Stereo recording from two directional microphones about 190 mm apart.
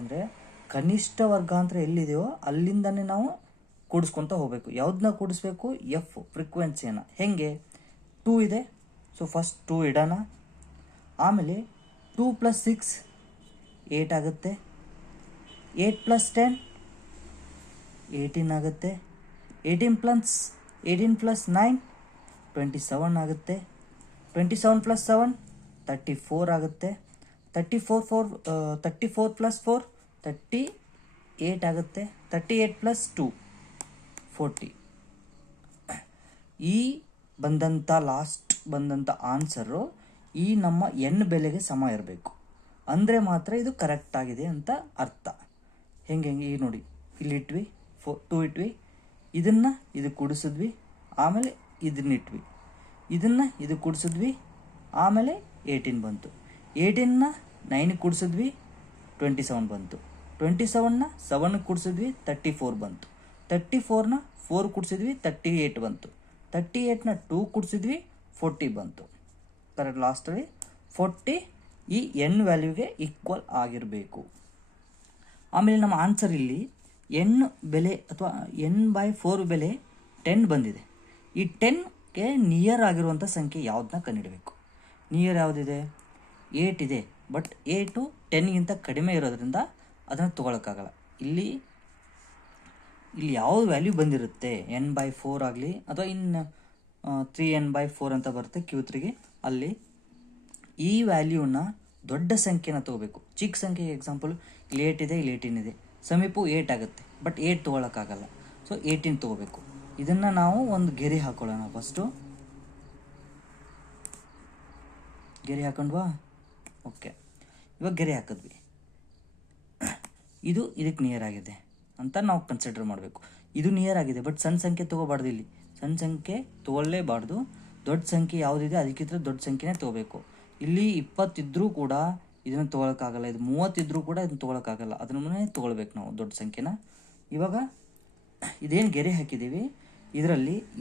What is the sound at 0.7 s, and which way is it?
Speech, 15° right (ahead or behind).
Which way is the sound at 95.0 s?
20° right (ahead or behind).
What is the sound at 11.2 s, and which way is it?
Speech, 20° right (ahead or behind).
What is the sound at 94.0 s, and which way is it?
Speech, 10° right (ahead or behind).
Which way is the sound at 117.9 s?
10° right (ahead or behind).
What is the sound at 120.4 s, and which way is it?
Speech, 10° right (ahead or behind).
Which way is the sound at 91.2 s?
Centre (ahead or behind).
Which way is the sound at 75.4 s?
5° right (ahead or behind).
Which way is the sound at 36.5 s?
15° right (ahead or behind).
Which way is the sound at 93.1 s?
5° right (ahead or behind).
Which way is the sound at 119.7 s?
15° right (ahead or behind).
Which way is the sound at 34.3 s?
20° right (ahead or behind).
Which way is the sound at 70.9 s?
15° right (ahead or behind).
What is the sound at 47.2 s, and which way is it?
Speech, 20° right (ahead or behind).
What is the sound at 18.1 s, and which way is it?
Speech, 15° right (ahead or behind).